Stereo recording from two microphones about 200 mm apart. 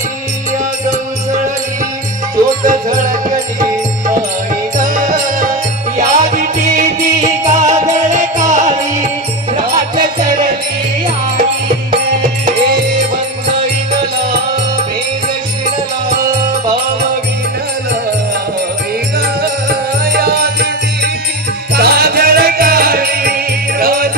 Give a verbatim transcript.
ज्योत झळकली नाही ग या विटीची काजळ काळी रात सरली आई हे बंद इनला वेग शिणला भाव विणला वेग या विटीची काजळ काळी रात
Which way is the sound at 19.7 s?
50° right (ahead or behind).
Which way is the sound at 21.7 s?
50° right (ahead or behind).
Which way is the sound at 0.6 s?
40° right (ahead or behind).